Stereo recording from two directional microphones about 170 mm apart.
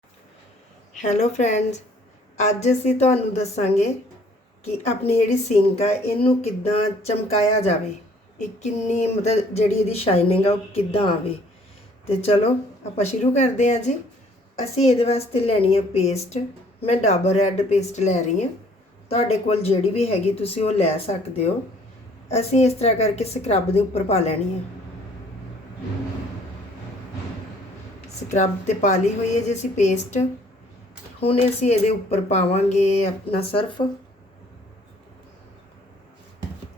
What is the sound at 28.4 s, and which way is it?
A woman's voice, 45° left (ahead or behind).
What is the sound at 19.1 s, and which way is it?
Speech, 40° left (ahead or behind).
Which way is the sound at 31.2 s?
35° left (ahead or behind).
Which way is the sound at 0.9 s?
45° left (ahead or behind).